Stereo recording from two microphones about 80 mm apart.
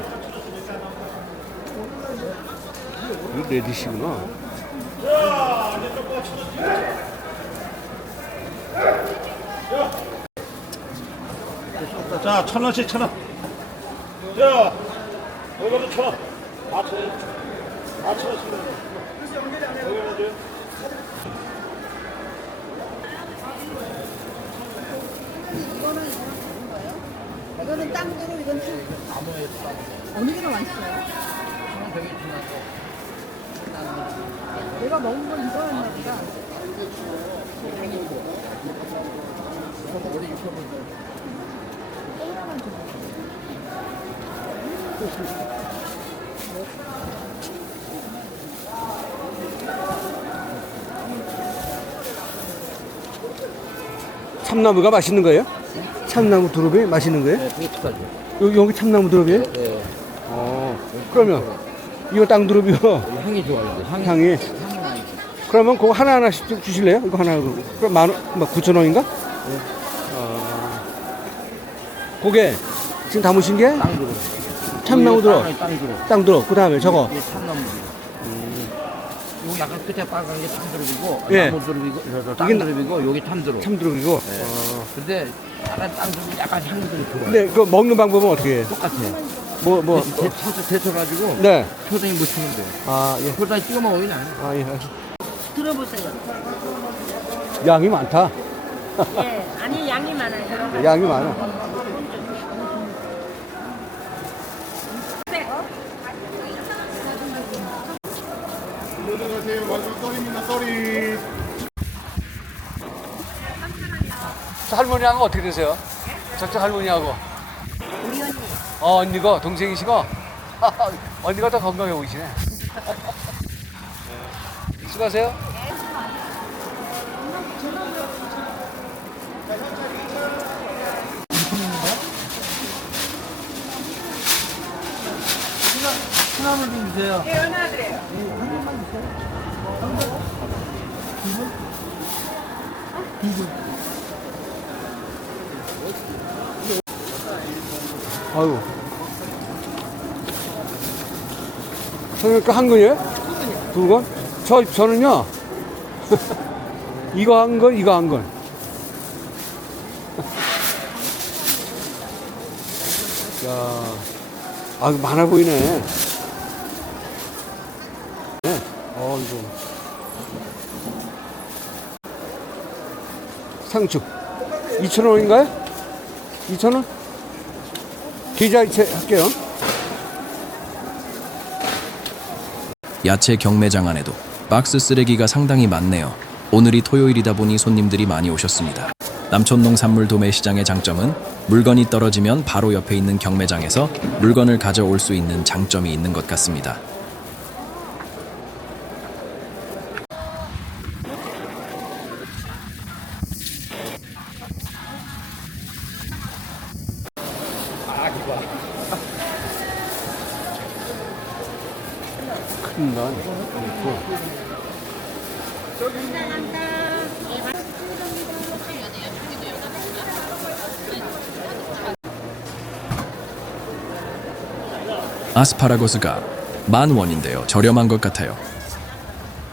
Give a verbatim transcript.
이거 레디시구나. 자, 천 원씩 천 원. 자, 이거도 천 원. 아, 천 원. 아, 천 원씩. 여기 먼저. 이거는 이거는 이거는 땅두루, 이건 쭉. 나무에 땅. 어느 게 더 맛있어요? 저는 되게 중요하고. 내가 먹은 건 이거였나 보다. 머리 익혀보자. 하나만 줘. 참나무가 맛있는 거예요? 네? 참나무 두릅이 맛있는 거예요? 네, 되게 특하죠. 여기, 여기 참나무 두릅이에요? 네. 네. 어, 그러면 이거 땅두릅이요? 향이 좋아요. 향이. 향이. 향이 많이. 그러면 그거 하나 하나씩 좀 주실래요? 이거 하나. 그럼 만 원, 막 구천 원인가? 네. 어. 그게 지금 담으신 게? 땅두릅. 참나무 두릅. 땅두릅. 땅두릅. 그 다음에 저거. 이게 참나무 두릅. 음. 요거 약간 끝에 빨간 게 참두릅이고, 예. 나무 두릅이고, 땅두릅이고, 요게 참두릅. 참두릅이고. 네. 어. 근데 약간 땅두릅이 약간 향이 좀 좋아요. 근데 그 먹는 방법은 어떻게 해요? 똑같아요. 뭐, 뭐, 뭐. 데쳐, 데쳐가지고. 네. 초장에 묻히면 돼요. 아, 예. 초장에 찍어 먹으면 안 돼. 아, 예. 들어보세요. 양이 많다. 예, 아니, 양이 많아요. 양이 많아. 네. 안녕하세요. 마지막 썰입니다, 썰이. 저 할머니하고 어떻게 되세요? 네? 저쪽 할머니하고. 우리 언니. 어, 언니가 동생이시고 언니가 더 건강해 보이시네. 네. 수고하세요. 수나물 좀 주세요. 네, 얼마나 드려요? 네, 한 번만 주세요. 두 분? 두 분. 아유. 선생님, 한 근이에요? 두 근? 저, 저는요, 이거 한 근, 이거 한 근. 야, 아, 많아 보이네. 네. 어, 이거. 상추. 이천 원인가요? 이천 원? 계좌이체 할게요. 야채 경매장 안에도 박스 쓰레기가 상당히 많네요. 오늘이 토요일이다 보니 손님들이 많이 오셨습니다. 남촌농산물 도매시장의 장점은 물건이 떨어지면 바로 옆에 있는 경매장에서 물건을 가져올 수 있는 장점이 있는 것 같습니다. 큰 건 있고. 아스파라거스가 만 원인데요. 저렴한 것 같아요.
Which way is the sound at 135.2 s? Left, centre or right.
Centre.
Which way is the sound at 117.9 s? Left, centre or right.
Centre.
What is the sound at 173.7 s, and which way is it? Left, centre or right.
Speech, centre.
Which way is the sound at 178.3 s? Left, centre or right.
Centre.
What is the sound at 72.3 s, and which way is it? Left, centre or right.
Speech, centre.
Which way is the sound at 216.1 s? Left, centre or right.
Centre.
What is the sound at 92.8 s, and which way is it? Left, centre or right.
Speech, centre.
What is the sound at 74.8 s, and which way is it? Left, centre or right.
Speech, centre.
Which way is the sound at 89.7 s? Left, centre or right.
Centre.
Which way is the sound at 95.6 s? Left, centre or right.
Centre.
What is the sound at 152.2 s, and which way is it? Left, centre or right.
Speech, centre.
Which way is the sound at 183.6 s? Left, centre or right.
Centre.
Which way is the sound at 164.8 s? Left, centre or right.
Centre.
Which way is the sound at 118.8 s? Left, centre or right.
Centre.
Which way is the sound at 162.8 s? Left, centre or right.
Centre.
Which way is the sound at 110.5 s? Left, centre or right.
Centre.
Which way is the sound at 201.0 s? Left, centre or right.
Centre.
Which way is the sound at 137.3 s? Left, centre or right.
Centre.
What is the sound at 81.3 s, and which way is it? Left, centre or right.
Speech, centre.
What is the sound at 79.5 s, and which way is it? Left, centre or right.
Speech, centre.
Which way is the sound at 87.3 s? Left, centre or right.
Centre.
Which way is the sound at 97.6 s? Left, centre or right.
Centre.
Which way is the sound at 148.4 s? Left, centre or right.
Centre.